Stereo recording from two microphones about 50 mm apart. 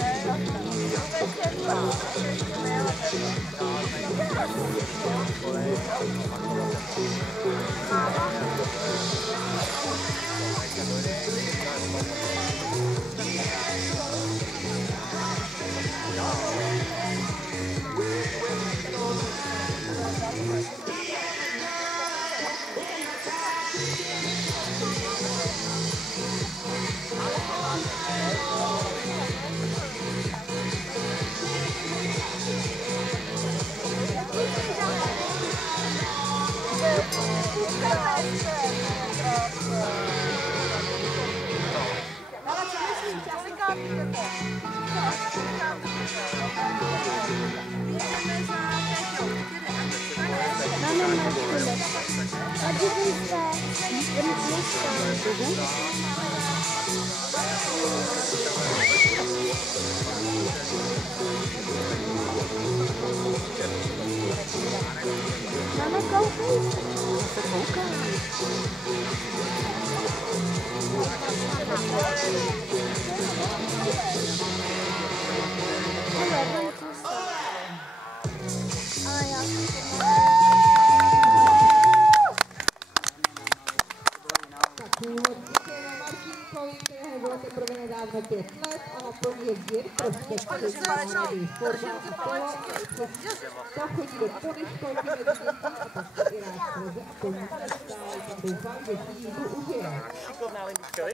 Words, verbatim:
Mama, go please. Teprve nedávno pět let a na tom je věr prostě přesvědčený forma a tělo. Ta chodí do poniškolky mezi dětí a tak se i rád sroze a tomu stále tam doufám, že si ji užije.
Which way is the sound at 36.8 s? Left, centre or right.
Centre.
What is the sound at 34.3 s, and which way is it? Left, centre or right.
Music, right.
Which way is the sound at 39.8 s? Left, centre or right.
Centre.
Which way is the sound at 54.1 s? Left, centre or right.
Centre.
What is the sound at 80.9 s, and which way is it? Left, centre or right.
Music, centre.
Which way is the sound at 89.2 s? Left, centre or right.
Centre.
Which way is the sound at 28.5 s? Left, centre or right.
Centre.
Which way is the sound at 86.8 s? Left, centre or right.
Centre.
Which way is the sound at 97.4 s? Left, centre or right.
Centre.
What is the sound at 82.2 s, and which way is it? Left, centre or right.
Run, centre.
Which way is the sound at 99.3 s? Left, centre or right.
Centre.